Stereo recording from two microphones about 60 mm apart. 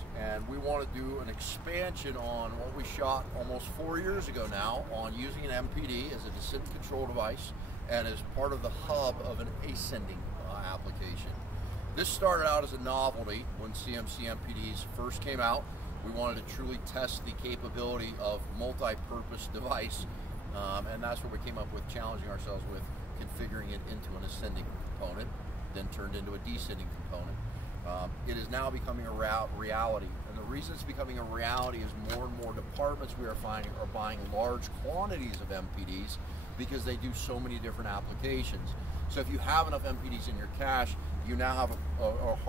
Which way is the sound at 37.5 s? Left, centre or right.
Right.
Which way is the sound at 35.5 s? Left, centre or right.
Right.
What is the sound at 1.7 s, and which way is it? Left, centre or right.
Speech, right.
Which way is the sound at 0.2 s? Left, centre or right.
Right.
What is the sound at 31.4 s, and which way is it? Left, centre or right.
Speech, right.